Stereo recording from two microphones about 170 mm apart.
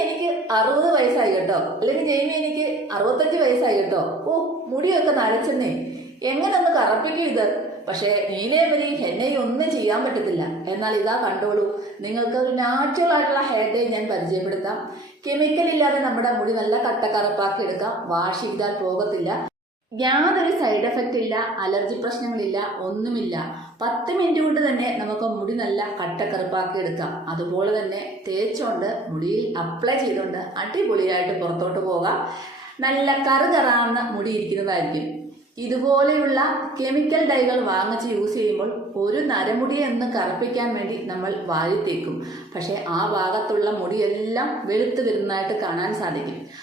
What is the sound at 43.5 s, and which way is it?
A woman's voice, 20° right (ahead or behind).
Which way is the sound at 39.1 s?
20° right (ahead or behind).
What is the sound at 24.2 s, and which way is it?
A woman's voice, 20° right (ahead or behind).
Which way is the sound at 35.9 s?
20° right (ahead or behind).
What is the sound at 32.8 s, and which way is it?
A woman's voice, 25° right (ahead or behind).